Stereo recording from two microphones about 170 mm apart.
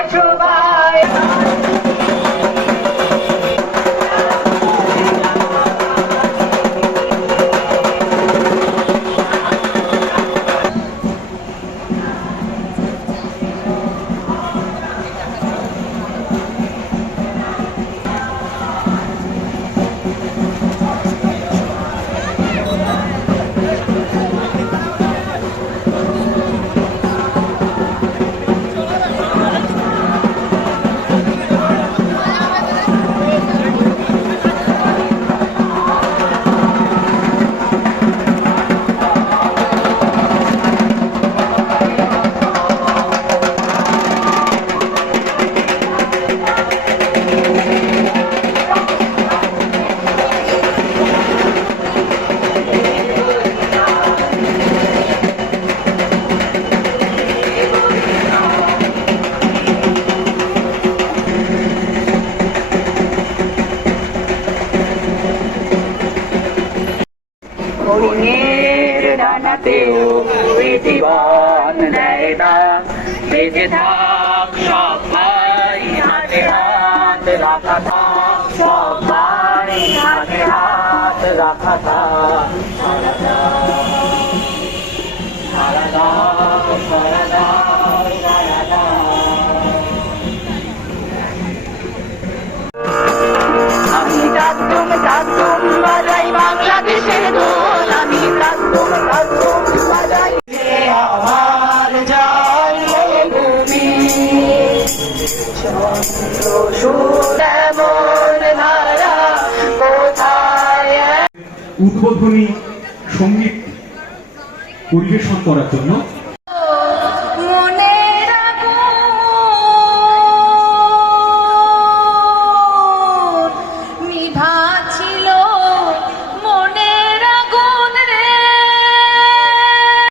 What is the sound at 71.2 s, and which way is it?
Male singing, 45° right (ahead or behind).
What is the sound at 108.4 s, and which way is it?
Music, 25° right (ahead or behind).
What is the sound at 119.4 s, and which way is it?
Music, 20° right (ahead or behind).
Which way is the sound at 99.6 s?
25° left (ahead or behind).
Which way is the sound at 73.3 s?
90° right.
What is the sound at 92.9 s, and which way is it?
Music, centre (ahead or behind).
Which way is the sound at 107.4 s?
20° right (ahead or behind).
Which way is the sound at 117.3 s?
15° right (ahead or behind).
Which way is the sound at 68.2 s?
60° right (ahead or behind).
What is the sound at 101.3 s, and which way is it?
Music, 35° right (ahead or behind).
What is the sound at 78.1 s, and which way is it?
Choir, 40° left (ahead or behind).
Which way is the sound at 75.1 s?
70° right (ahead or behind).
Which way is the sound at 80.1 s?
15° left (ahead or behind).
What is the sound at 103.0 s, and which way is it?
Music, 55° right (ahead or behind).